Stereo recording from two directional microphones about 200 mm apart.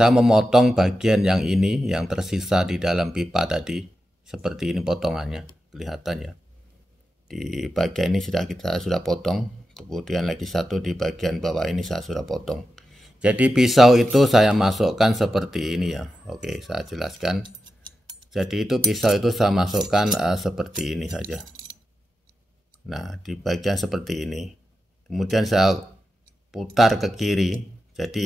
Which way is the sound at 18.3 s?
Centre (ahead or behind).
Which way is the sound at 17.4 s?
25° right (ahead or behind).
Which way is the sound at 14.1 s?
Centre (ahead or behind).